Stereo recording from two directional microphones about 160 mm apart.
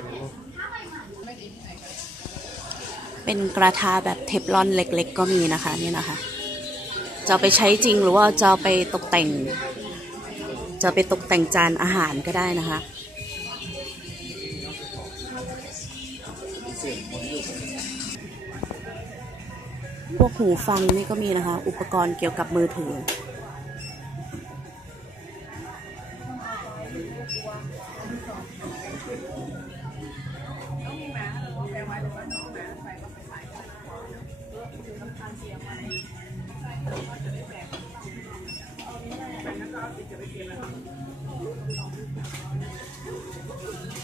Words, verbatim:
เป็นกระทะแบบเทฟลอนเล็กๆก็มีนะคะนี่นะคะจะไปใช้จริงหรือว่าจะไปตกแต่งจะไปตกแต่งจานอาหารก็ได้นะคะพวกหูฟังนี่ก็มีนะคะอุปกรณ์เกี่ยวกับมือถือ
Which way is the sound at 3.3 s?
10° right (ahead or behind).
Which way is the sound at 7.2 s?
10° right (ahead or behind).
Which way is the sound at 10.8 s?
10° right (ahead or behind).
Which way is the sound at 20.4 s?
30° right (ahead or behind).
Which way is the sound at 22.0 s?
10° right (ahead or behind).